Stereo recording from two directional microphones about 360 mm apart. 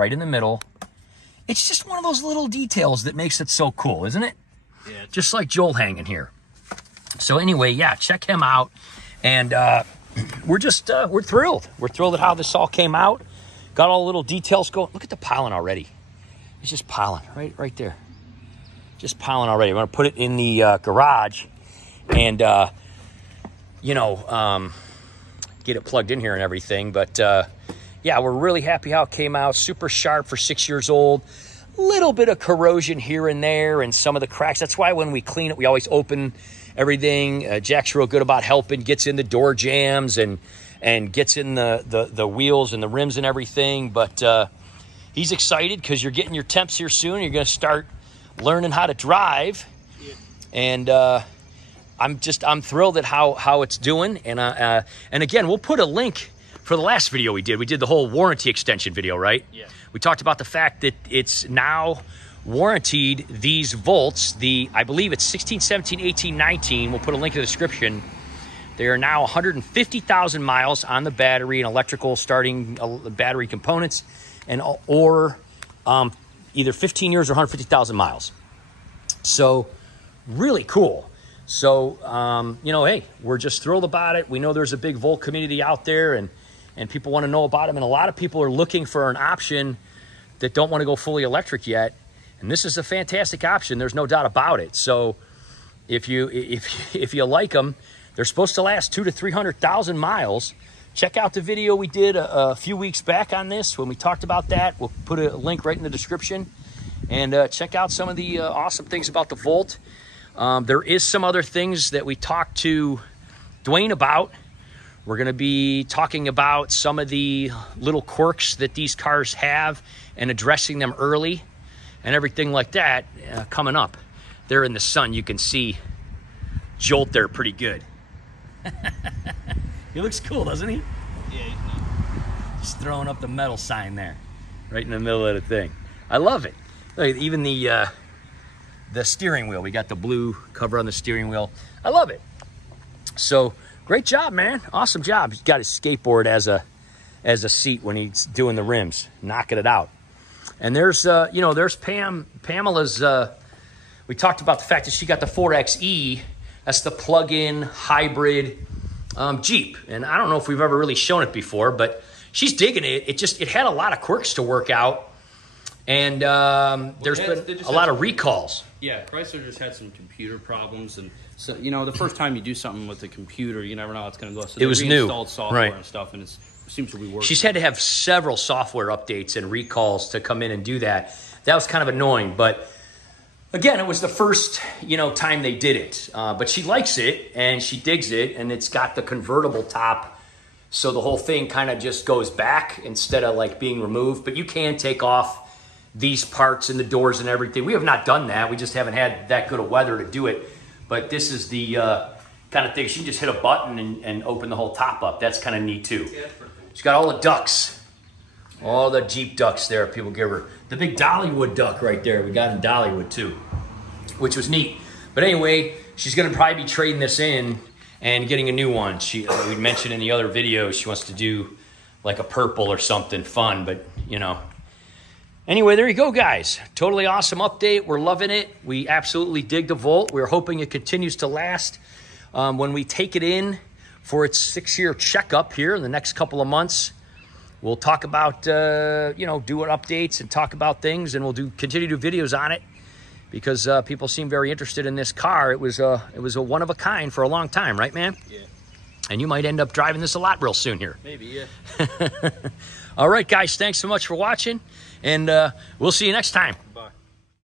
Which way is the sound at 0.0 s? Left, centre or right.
Centre.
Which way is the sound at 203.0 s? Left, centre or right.
Centre.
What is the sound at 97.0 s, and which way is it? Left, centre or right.
Speech, left.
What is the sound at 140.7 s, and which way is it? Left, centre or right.
Speech, centre.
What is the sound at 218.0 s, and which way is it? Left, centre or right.
Speech, centre.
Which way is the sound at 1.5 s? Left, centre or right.
Centre.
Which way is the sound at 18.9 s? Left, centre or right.
Centre.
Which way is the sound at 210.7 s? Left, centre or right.
Centre.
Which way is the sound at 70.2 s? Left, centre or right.
Centre.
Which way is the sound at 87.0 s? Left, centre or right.
Centre.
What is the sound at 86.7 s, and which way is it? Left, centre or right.
Speech, left.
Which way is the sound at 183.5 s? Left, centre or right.
Centre.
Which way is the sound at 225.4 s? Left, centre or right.
Centre.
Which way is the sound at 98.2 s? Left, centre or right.
Centre.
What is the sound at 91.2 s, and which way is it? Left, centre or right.
Speech, centre.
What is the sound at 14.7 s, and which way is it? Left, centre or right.
Speech, centre.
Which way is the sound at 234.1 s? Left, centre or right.
Centre.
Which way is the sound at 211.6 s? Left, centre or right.
Left.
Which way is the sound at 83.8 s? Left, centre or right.
Left.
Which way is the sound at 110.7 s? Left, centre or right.
Centre.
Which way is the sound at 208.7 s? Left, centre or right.
Centre.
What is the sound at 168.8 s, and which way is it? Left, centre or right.
Speech, right.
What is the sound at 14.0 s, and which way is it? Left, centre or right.
Speech, centre.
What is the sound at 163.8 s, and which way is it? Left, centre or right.
Speech, centre.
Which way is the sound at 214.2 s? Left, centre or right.
Centre.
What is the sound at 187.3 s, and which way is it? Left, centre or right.
Speech, centre.